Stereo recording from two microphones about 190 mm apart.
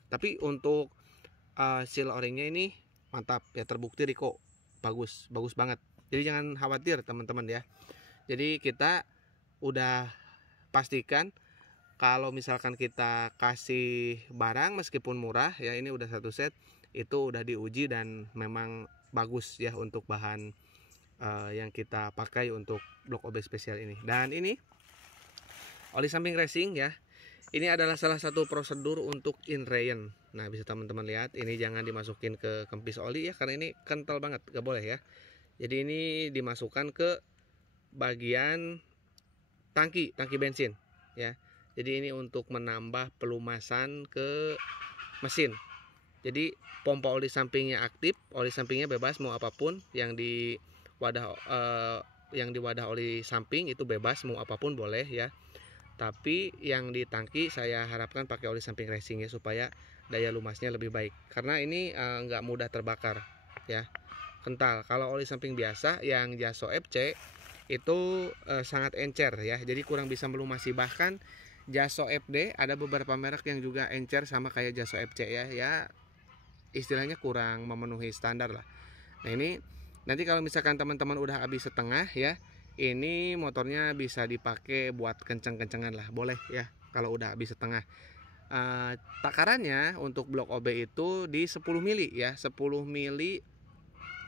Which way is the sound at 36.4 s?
35° right (ahead or behind).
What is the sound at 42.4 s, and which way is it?
Speech, 30° right (ahead or behind).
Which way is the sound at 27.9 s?
35° right (ahead or behind).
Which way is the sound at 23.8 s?
40° right (ahead or behind).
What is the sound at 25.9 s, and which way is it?
Speech, 45° right (ahead or behind).